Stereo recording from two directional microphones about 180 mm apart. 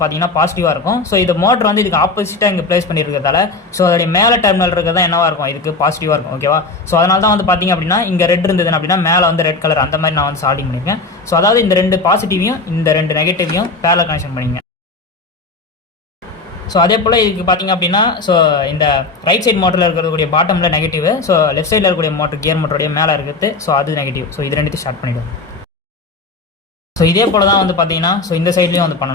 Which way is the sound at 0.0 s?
15° left (ahead or behind).